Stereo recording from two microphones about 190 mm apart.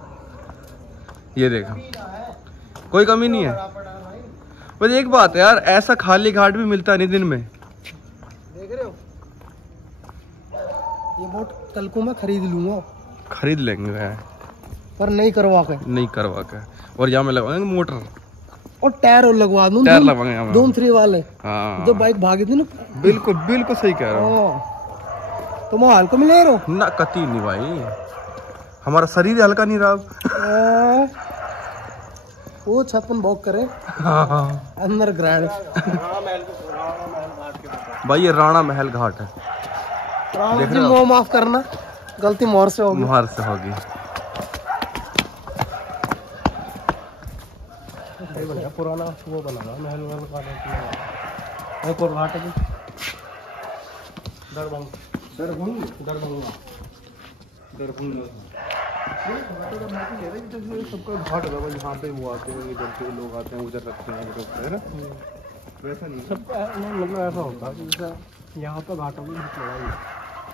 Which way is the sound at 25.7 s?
55° right (ahead or behind).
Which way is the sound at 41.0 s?
25° left (ahead or behind).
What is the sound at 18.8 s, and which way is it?
Speech, 50° right (ahead or behind).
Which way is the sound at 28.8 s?
10° right (ahead or behind).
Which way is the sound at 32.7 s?
55° right (ahead or behind).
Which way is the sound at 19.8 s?
10° right (ahead or behind).